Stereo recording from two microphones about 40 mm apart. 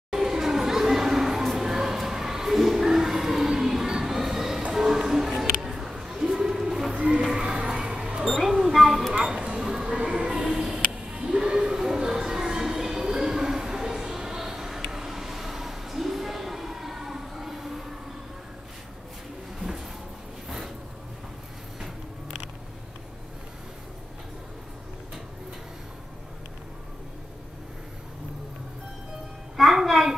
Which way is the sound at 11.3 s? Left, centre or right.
Right.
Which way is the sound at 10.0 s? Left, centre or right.
Centre.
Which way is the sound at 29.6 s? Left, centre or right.
Centre.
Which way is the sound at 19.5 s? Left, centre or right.
Centre.